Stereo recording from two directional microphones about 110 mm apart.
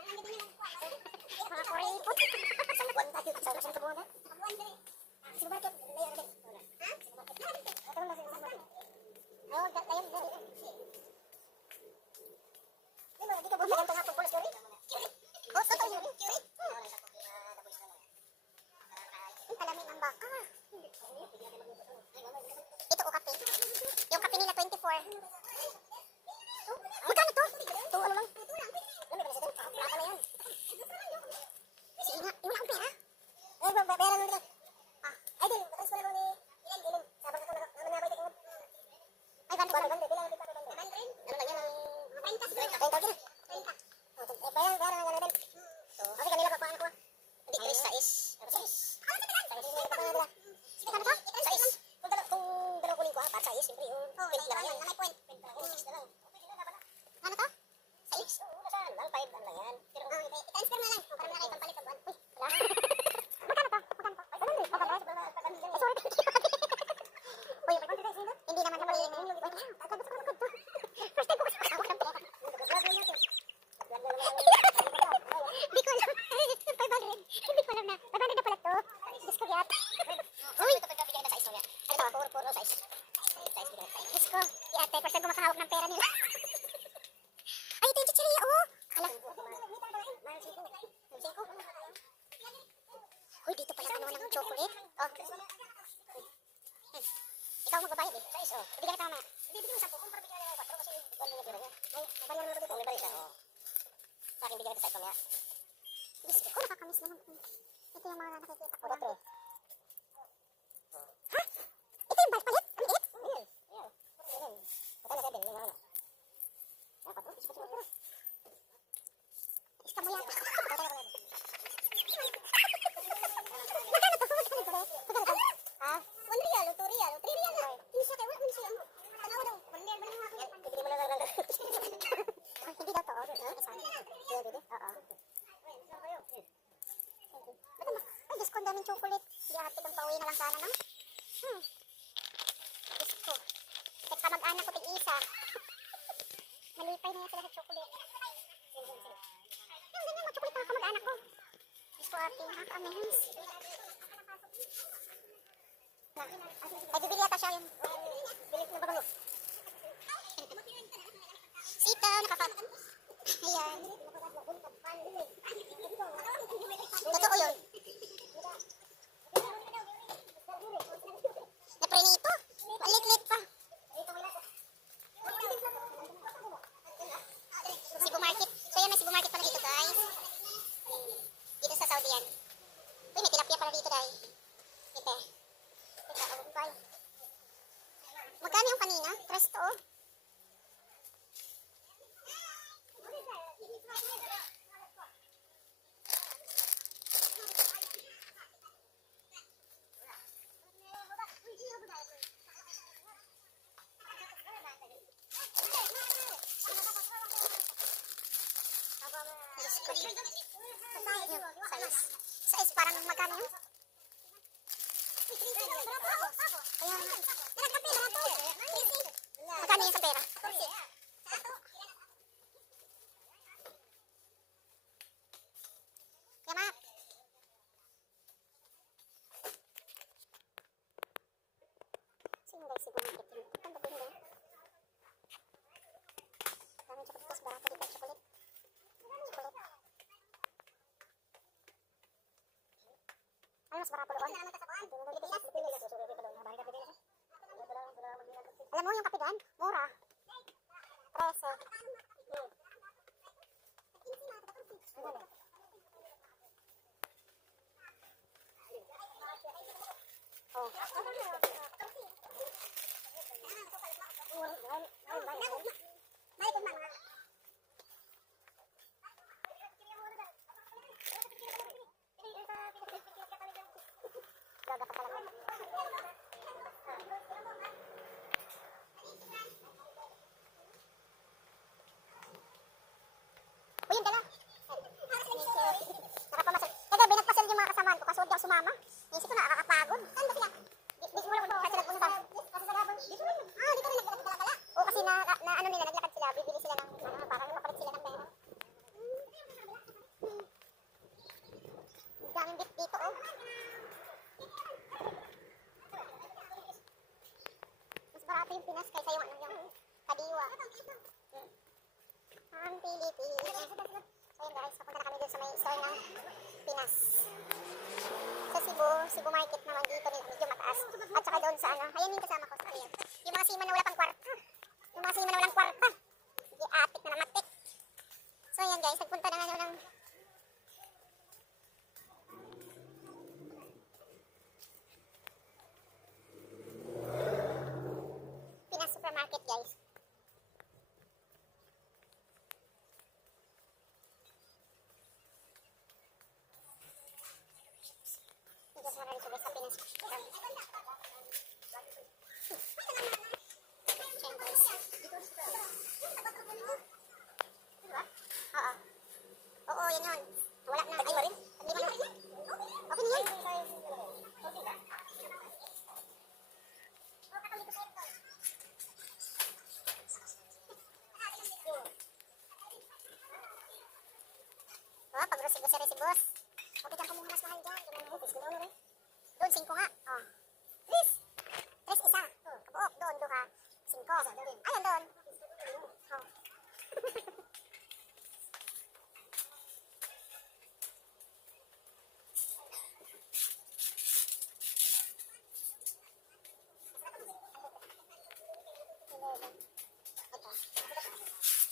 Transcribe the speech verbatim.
Ito o kape. Yung kape nila twenty-four. Magkano to? Ito ano lang? Wala na yan. Sige nga. Yung wala akong pera. Ay, bayaran mo dito. Ah, ay din. Transfer na mo ni ilan ilan. Sabang ka naman nabay tayo. Ay, banda. Banda. Bilang natin pa banda. Banda rin. Ano lang yan ang... Renta. Renta. Renta. Renta. Bayaran. Bayaran nga natin. So, kasi kanila pa paano ko. Hindi, tres sa is. Sais. Ano sa bilang? Sais. Sige, kano ba? Sais. Kung dalaw kuling ko ha, para sais. Siyempre yung point na lang yan. May point. Six na lang. Ano to? Six? Oo, nasaan? Lang five lang yan. Pero i-transfer na lang. Para na kayo pampalit ang buwan. Uy, wala. Magkano to? Magkano to? Ay, ganun rin. Ay, sorry. Uy, may konti tayo. Hindi naman naman yung yung wait lang. Tagad ko ko to. First time ko kasi ako ng pera. Hindi ko alam. five hundred. Hindi ko alam na. five hundred na pala to. Diyos ko yata. Uy, ito pagbibigay na sa size mo yan. Ano to? Puro puro size. Size bigay na. Diyos ko. Yate, first time ko makahawak ng pera nila. Ay, ito yung chichirya, oh. Hala. Uy, dito pala kanuha ng chocolate. Oh. Hmm. Ikaw magbabayad eh. Size, oh. Bigyan kita mamaya. Bibigyan mo sa pukong para bigyan na ng patro kasi igual mo nagkira niya. Ay, banyan mo dito. May bali siya, oh. Sa akin bigyan kita size mamaya. Diyos ko, nakakamiss naman. Ito yung mga nakikita ko. Patro. Ha? Ito yung bike palit? Ang liit? Ayan. Ayan. Ayan. Patay na seven. Yung ano. Ayan, patro. Iska mo yata. Iska mo yata. Magkano to? Magkano to? Magkano to? Ha? one real o two real o three real na. Pinsa kayo. Wala pinsa yan. Tanawa daw. one real ba naman ako? Bibili mo lang lang. Hindi daw to. Isa. Bibili? Oo. Ay, Diyos ko, ang daming chocolate. Hindi ate kang pauwi na lang sana, no? Hmm. Diyos ko. Kahit kamag-anak ko tig-isa. Malipay na yan sila sa chocolate. Yung ganyan, mag-chocolate pa kamag-anak ko. Diyos ko, ate. Nakaka-amahins. Ay, bibili yata siya yun. Bilit na bago mo. Sitaw, nakaka... Ayan. Totoo yun. Naprinito. Malit-lit pa. Supermarket. So yan, may supermarket pala dito, guys. Dito sa Saudi yan. Uy, may tilapia pala dito, guys. Ito. Ito, oh, bye. Magkano yung kanina? Tres to, oh. Size parang magkano yun? Kaya magkano yun sa pera? Kaya ma sino guys siguro market yun? Ang batin ba yun? Daming chocolates, barato dito chocolate. Chocolate. Ano mas barato doon? Alam mo yung kape doon? Mura. Preso. Oh. Uy, dala. Nakapamasal. Kaya binagpasal yung mga kasamahan ko, kaso di ako sumama. Isip ko na, nakakapagod. Saan ba sila? Di ko lang kasi nagpunta. Kasi sa labon. Dito rin. Ah, dito rin nagdala-dala. O kasi na, na ano nila, naglakad sila, bibili sila ng, ano, parang mapapalit sila ng pera. Daming beef dito, oh. Mas barato yung Pinas kaysa yung ano yung kadiwa. Ang Pilipinas. So yun guys, papunta na kami dun sa may store ng Pinas. Sa Cebu, Cebu Market naman dito nila, medyo mataas. At saka doon sa ano, ayan yung kasama ko sa ayan. Yung mga siman na wala pang kwarta. Yung mga siman na walang kwarta. Hindi atik na namatik. So ayan guys, nagpunta na nga ng Pinas Supermarket guys. Oo, yan yun. Wala na. Ay, marin? Hindi man. Okay na yan. Oh, pag-grocery si boss. Okay, dyan kumuha mas mahal dyan. Doon, singko nga. Oh. Tris. Tris isa. Kabuok, doon, duha. Singko. Ayun, doon. Oh.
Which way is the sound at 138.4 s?
25° left (ahead or behind).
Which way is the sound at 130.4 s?
20° left (ahead or behind).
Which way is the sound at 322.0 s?
10° right (ahead or behind).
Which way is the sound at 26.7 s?
5° left (ahead or behind).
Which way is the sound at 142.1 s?
45° right (ahead or behind).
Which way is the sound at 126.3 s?
50° left (ahead or behind).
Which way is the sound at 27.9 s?
20° left (ahead or behind).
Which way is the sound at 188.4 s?
35° right (ahead or behind).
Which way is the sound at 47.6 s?
45° right (ahead or behind).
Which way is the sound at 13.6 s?
55° right (ahead or behind).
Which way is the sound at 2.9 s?
30° left (ahead or behind).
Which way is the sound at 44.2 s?
30° left (ahead or behind).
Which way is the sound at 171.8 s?
40° right (ahead or behind).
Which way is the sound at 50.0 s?
35° left (ahead or behind).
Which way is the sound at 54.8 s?
25° left (ahead or behind).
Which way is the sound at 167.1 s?
35° right (ahead or behind).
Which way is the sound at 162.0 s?
10° right (ahead or behind).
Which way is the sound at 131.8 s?
5° right (ahead or behind).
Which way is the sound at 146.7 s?
35° right (ahead or behind).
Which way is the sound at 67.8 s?
10° left (ahead or behind).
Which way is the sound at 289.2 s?
10° right (ahead or behind).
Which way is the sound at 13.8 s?
40° right (ahead or behind).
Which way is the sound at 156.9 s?
15° right (ahead or behind).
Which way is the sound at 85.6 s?
10° right (ahead or behind).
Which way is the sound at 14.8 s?
50° right (ahead or behind).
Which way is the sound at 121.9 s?
10° right (ahead or behind).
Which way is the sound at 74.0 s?
35° right (ahead or behind).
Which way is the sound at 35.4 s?
30° left (ahead or behind).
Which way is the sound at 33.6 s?
25° left (ahead or behind).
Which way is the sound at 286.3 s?
20° right (ahead or behind).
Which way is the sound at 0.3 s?
5° left (ahead or behind).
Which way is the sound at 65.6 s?
15° right (ahead or behind).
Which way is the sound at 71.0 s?
15° right (ahead or behind).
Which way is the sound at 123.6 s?
20° left (ahead or behind).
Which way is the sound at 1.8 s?
Centre (ahead or behind).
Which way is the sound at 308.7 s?
50° right (ahead or behind).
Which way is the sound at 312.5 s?
45° right (ahead or behind).